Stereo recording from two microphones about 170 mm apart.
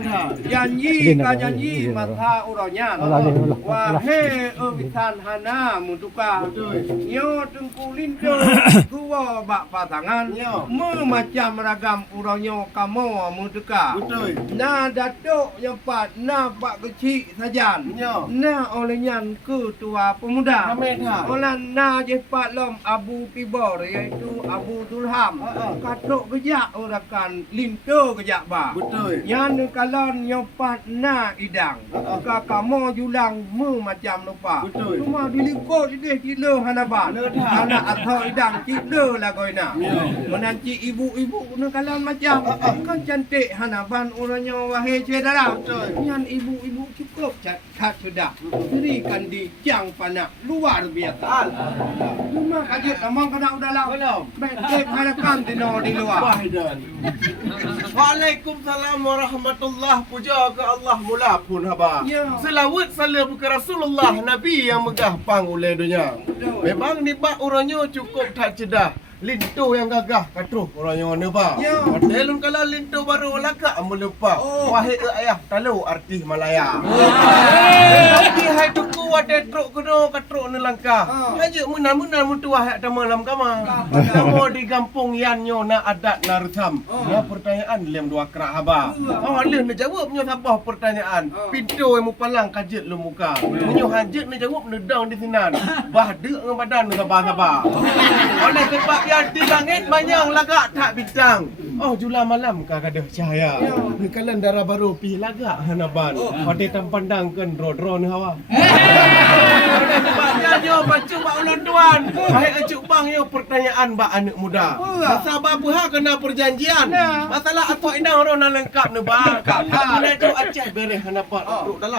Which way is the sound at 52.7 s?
35° right (ahead or behind).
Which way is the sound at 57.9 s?
55° right (ahead or behind).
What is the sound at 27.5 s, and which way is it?
Speech, 10° right (ahead or behind).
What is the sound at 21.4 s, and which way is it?
Speech, 5° right (ahead or behind).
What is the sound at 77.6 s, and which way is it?
Speech, 45° left (ahead or behind).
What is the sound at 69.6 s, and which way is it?
A man's voice, 15° left (ahead or behind).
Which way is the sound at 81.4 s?
Centre (ahead or behind).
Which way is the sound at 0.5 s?
Centre (ahead or behind).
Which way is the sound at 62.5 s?
10° right (ahead or behind).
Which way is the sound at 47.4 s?
25° right (ahead or behind).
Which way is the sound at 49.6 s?
40° right (ahead or behind).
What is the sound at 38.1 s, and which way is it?
A man's voice, 20° left (ahead or behind).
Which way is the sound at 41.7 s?
20° left (ahead or behind).